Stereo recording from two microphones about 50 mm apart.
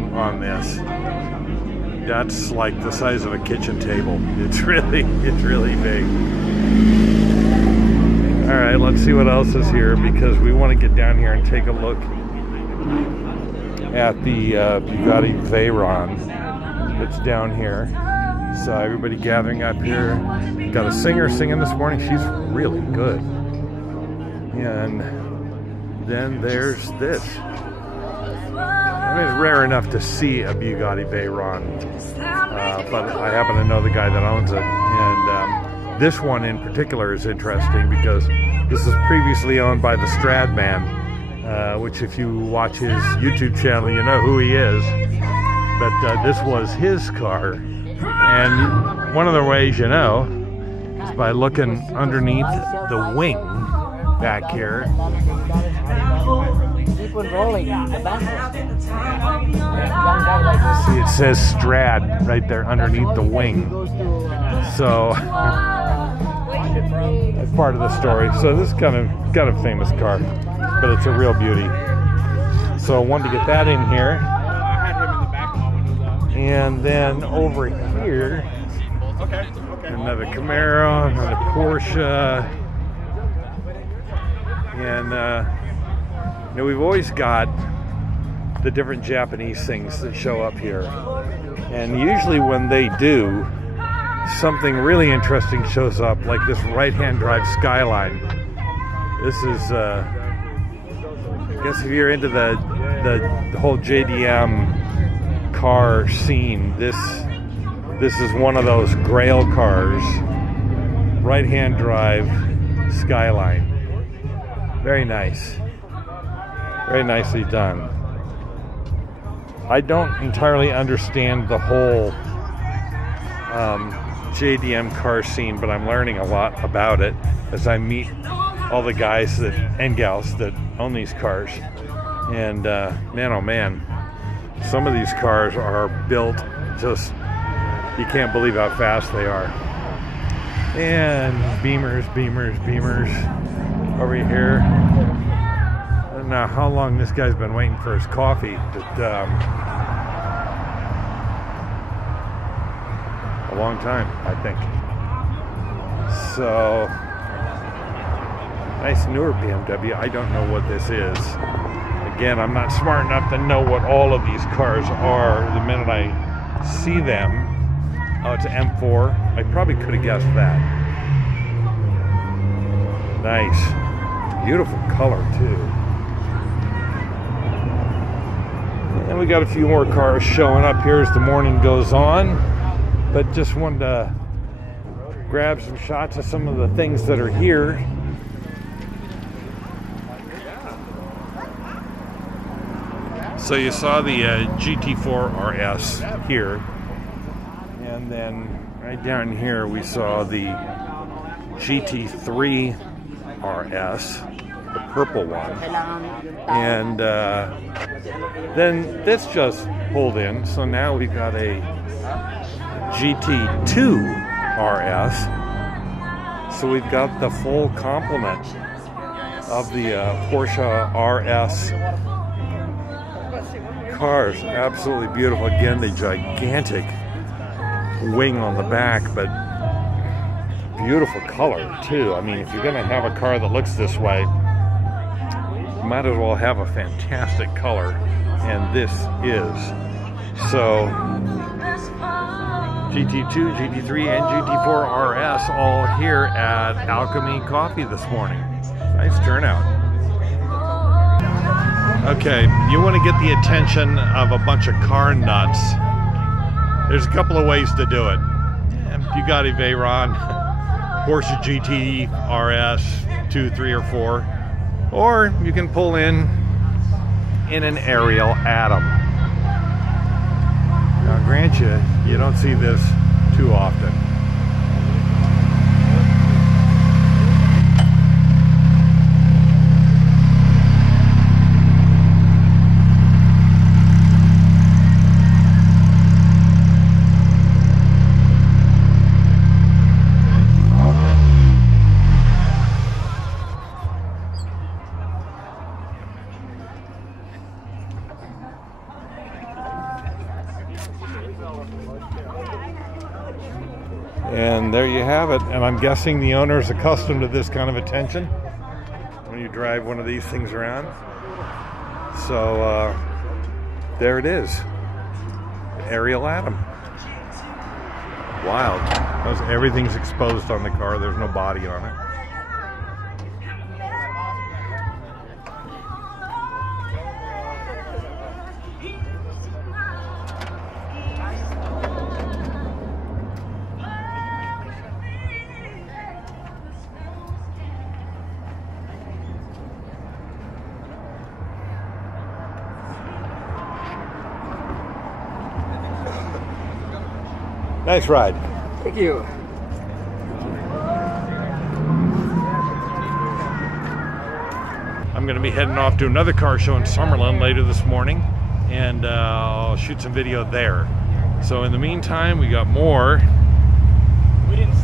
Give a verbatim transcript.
on this. That's like the size of a kitchen table. It's really, it's really big. All right, let's see what else is here, because we want to get down here and take a look at the uh, Bugatti Veyron that's down here. So everybody gathering up here. Got a singer singing this morning. She's really good. And then there's this. I mean, it's rare enough to see a Bugatti Veyron, uh, but I happen to know the guy that owns it. And um, this one in particular is interesting because this was previously owned by the Stradman, uh, which if you watch his YouTube channel, you know who he is. But uh, this was his car. And one of the ways you know is by looking underneath the wing back here. Keep on rolling. See, it says Strad right there underneath the wing. So that's part of the story. So this is kind of kind of famous car, but it's a real beauty. So I wanted to get that in here. And then over here, another Camaro, another Porsche, and uh, you know, we've always got the different Japanese things that show up here, and usually when they do, something really interesting shows up, like this right-hand drive Skyline. This is, uh, I guess if you're into the the, the whole J D M car scene, this this is one of those grail cars. Right-hand drive Skyline. Very nice. Very nicely done. I don't entirely understand the whole um, J D M car scene, but I'm learning a lot about it as I meet all the guys that and gals that own these cars. And uh, man, oh man, some of these cars are built just, you can't believe how fast they are. And Beamers, Beamers, Beamers over here. I don't know how long this guy's been waiting for his coffee, but um, a long time, I think. So, nice newer B M W. I don't know what this is. Again, I'm not smart enough to know what all of these cars are the minute I see them. Oh, it's an M four. I probably could have guessed that. Nice. Beautiful color, too. And we got a few more cars showing up here as the morning goes on. But just wanted to grab some shots of some of the things that are here. So you saw the uh, G T four R S here, and then right down here we saw the G T three R S, the purple one, and uh, then this just pulled in, so now we've got a G T two R S, so we've got the full complement of the uh, Porsche R S cars. Absolutely beautiful. Again, the gigantic wing on the back, but beautiful color too. I mean, if you're gonna have a car that looks this way, you might as well have a fantastic color, and this is. So G T two, G T three, and G T four R S all here at Alchemy Coffee this morning. Nice turnout. Okay, you want to get the attention of a bunch of car nuts. There's a couple of ways to do it. Bugatti Veyron, Porsche G T R S two, three, or four, or you can pull in in an Ariel Atom. Now, grant you, you don't see this too often. And there you have it. And I'm guessing the owner is accustomed to this kind of attention when you drive one of these things around. So uh, there it is, Ariel Atom. Wild. Because everything's exposed on the car. There's no body on it. Nice ride. Thank you. I'm going to be heading off to another car show in Summerlin later this morning, and uh, I'll shoot some video there. So in the meantime, we got more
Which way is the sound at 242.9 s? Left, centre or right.
Left.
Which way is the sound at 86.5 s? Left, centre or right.
Left.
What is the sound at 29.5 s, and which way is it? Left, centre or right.
Speech, left.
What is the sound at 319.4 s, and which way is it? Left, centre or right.
Speech, left.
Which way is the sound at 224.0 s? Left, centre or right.
Left.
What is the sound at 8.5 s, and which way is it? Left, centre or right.
Speech, left.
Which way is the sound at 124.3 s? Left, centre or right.
Left.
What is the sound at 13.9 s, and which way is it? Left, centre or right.
Speech, left.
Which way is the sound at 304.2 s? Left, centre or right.
Left.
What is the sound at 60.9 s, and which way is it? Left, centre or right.
Speech, left.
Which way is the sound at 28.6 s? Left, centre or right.
Left.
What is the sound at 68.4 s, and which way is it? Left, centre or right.
Speech, left.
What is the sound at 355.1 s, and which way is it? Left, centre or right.
Speech, centre.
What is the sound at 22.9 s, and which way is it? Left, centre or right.
Speech, left.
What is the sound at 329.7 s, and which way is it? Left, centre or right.
Whip, left.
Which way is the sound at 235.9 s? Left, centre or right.
Left.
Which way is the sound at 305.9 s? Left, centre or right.
Left.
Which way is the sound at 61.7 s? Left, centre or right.
Left.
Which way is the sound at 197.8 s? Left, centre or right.
Left.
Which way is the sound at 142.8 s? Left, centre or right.
Left.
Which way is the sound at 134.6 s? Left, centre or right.
Left.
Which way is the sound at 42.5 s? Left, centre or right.
Left.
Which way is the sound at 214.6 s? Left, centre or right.
Left.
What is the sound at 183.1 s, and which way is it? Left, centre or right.
Speech, left.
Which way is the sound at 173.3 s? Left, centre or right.
Left.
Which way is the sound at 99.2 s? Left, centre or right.
Left.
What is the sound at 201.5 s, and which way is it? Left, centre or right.
Speech, left.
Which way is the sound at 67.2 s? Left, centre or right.
Left.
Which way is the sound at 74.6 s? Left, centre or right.
Right.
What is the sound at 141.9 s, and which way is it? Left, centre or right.
Speech, left.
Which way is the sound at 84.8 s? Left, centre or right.
Left.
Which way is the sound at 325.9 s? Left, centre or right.
Left.